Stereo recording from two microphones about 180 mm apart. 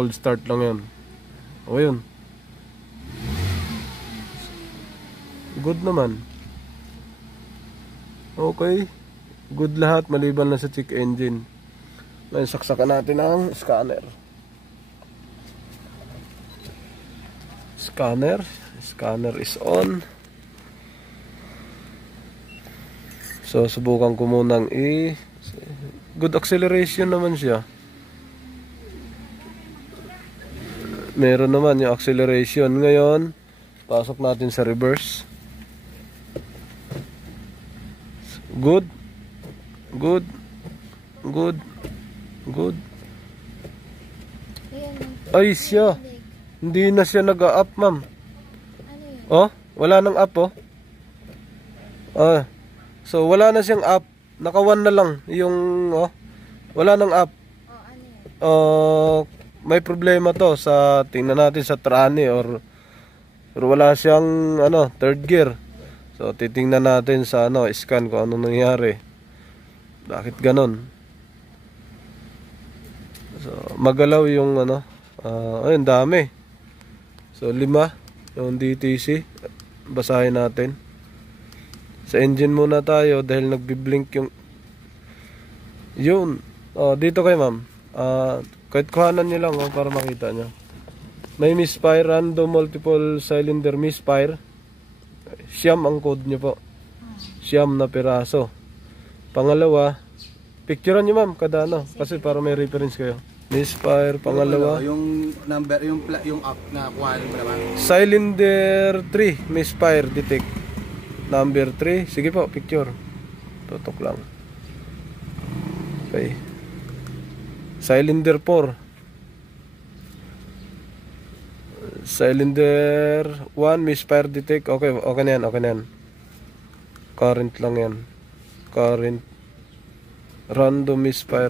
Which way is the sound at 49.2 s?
5° left (ahead or behind).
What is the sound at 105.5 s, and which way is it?
Speech, 30° right (ahead or behind).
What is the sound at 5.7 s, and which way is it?
Speech, 15° right (ahead or behind).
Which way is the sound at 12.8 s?
60° right (ahead or behind).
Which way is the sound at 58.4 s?
Centre (ahead or behind).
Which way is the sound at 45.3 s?
10° left (ahead or behind).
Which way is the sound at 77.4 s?
Centre (ahead or behind).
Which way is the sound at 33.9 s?
25° left (ahead or behind).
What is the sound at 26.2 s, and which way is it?
Speech, centre (ahead or behind).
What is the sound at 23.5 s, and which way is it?
Speech, 5° left (ahead or behind).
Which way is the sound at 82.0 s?
5° right (ahead or behind).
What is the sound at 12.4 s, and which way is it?
A man's voice, 40° right (ahead or behind).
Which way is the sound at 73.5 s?
5° right (ahead or behind).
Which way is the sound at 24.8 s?
25° left (ahead or behind).